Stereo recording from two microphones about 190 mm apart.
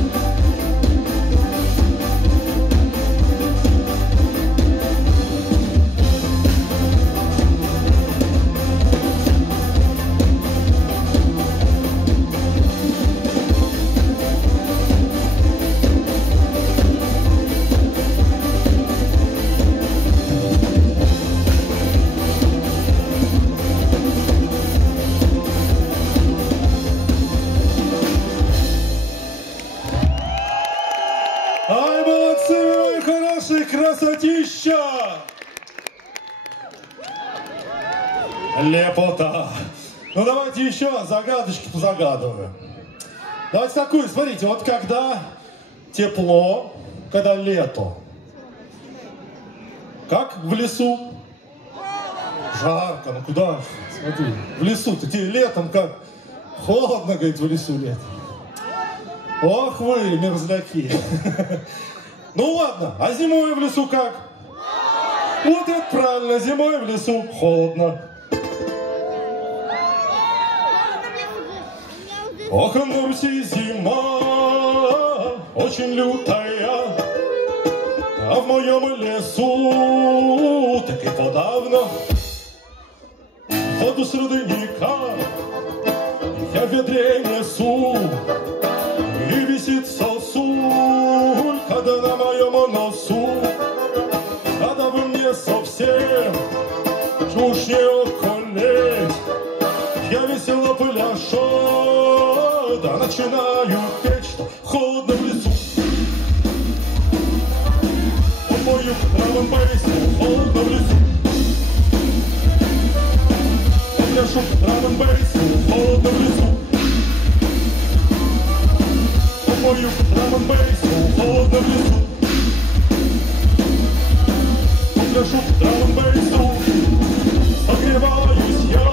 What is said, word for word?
Ай, молодцы, ой, хорошие, красотища! Лепота. Ну, давайте еще загадочки позагадываю. Давайте такую, смотрите, вот когда тепло, когда лето. Как в лесу? Жарко, ну куда? Смотри, в лесу-то тебе летом как? Холодно, говорит, в лесу летом. Ох вы, мерзляки. Ну ладно, а зимой в лесу как? Вот это правильно, зимой в лесу холодно. Ох, на Руси зима очень лютая, а в моем лесу так и подавно. Воду с родника я в ведре несу, и висит сосулька да на моем носу. Надо бы мне совсем чушь не околеть, я весело пляшу, да начинаю петь, что холодно в лесу. По мою правом поясу холодно в лесу. Пляшу правом поясу холодно в лесу. Мою драм-н бейсу холодно в лесу. Пляшу драм-н бейсу, согреваюсь я.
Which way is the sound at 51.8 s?
15° left (ahead or behind).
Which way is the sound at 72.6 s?
40° left (ahead or behind).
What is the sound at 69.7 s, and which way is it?
Crowd, 65° right (ahead or behind).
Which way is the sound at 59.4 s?
35° left (ahead or behind).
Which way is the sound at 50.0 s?
40° left (ahead or behind).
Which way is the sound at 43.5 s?
40° left (ahead or behind).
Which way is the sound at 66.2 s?
40° left (ahead or behind).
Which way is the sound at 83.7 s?
40° left (ahead or behind).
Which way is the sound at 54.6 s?
40° left (ahead or behind).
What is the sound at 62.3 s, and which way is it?
Speech, 40° left (ahead or behind).